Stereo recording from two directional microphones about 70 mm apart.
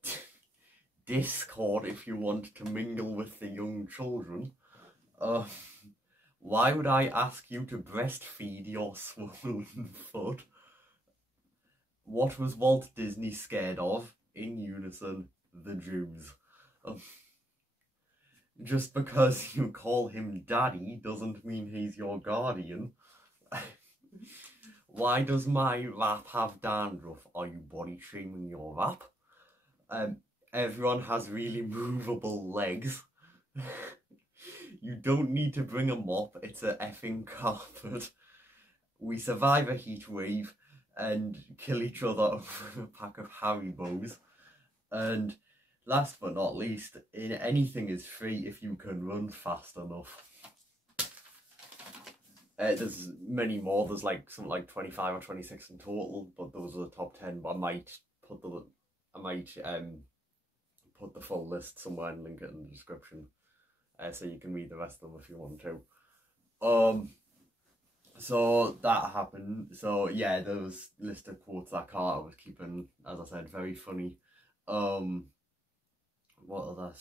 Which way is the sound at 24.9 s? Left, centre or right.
Right.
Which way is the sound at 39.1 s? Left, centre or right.
Right.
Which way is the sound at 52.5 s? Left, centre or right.
Right.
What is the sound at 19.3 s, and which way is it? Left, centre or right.
Speech, right.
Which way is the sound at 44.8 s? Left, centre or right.
Right.